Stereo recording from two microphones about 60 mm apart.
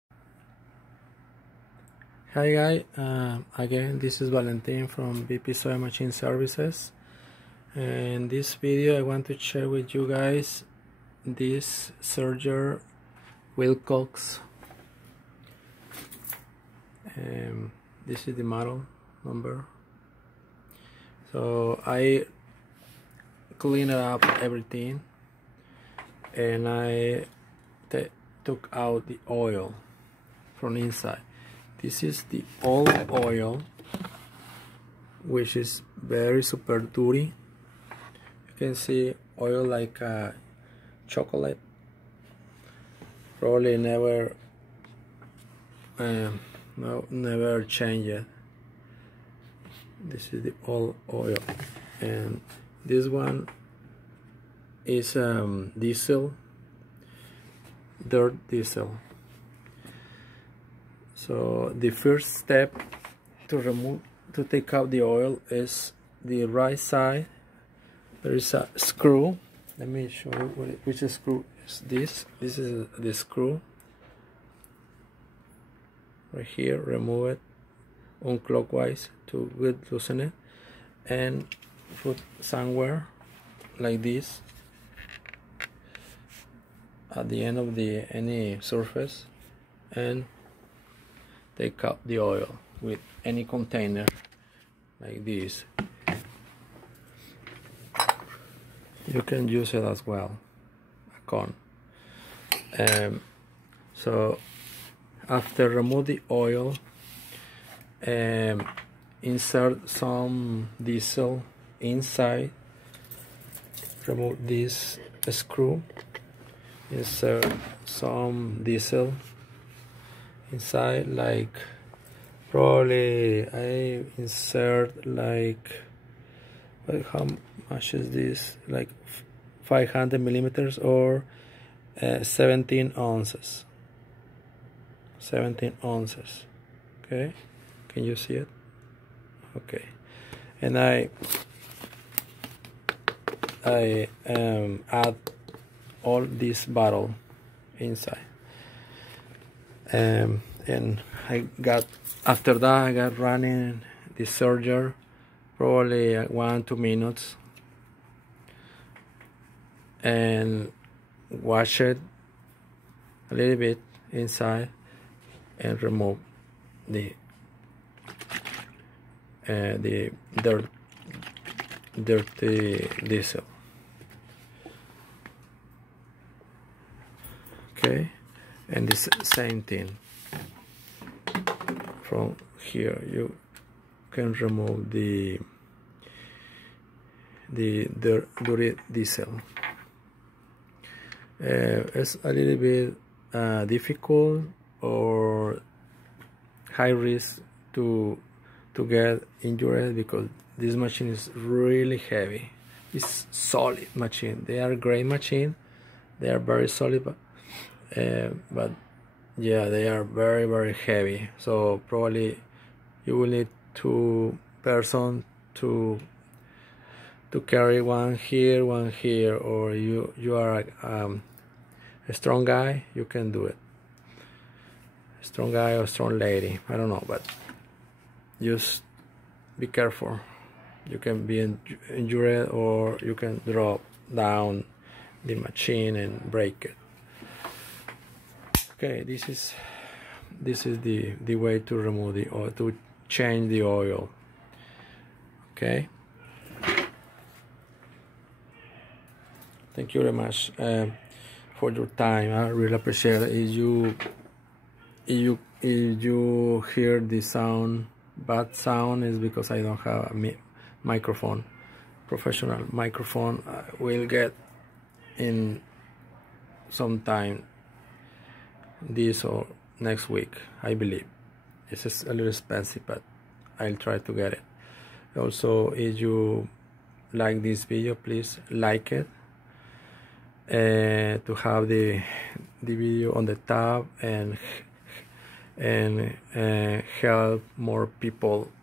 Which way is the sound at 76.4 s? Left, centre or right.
Left.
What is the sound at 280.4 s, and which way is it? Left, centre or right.
Speech, left.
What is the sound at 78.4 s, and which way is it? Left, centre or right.
Speech, left.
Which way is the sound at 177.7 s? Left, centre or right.
Left.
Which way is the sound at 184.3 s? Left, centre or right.
Left.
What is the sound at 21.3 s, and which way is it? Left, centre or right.
Speech, left.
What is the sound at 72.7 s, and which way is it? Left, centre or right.
Speech, left.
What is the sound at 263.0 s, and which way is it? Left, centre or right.
Speech, left.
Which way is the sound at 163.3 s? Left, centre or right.
Left.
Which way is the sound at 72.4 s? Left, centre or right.
Left.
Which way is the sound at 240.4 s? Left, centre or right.
Left.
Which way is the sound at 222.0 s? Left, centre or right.
Left.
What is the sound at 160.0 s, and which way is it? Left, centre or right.
Speech, left.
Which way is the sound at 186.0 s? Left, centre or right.
Left.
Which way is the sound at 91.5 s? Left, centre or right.
Centre.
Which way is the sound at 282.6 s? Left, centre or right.
Left.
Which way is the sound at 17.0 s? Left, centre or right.
Left.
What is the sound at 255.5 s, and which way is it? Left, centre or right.
Speech, left.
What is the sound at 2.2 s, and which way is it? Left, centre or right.
Speech, left.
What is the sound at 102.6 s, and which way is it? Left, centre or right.
Cutlery, centre.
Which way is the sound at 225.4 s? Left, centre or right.
Left.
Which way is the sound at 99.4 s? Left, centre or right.
Left.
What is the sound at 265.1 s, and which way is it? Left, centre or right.
Speech, left.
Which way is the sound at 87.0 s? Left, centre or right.
Centre.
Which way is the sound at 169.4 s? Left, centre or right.
Left.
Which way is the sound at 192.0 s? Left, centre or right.
Left.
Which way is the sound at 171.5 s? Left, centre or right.
Left.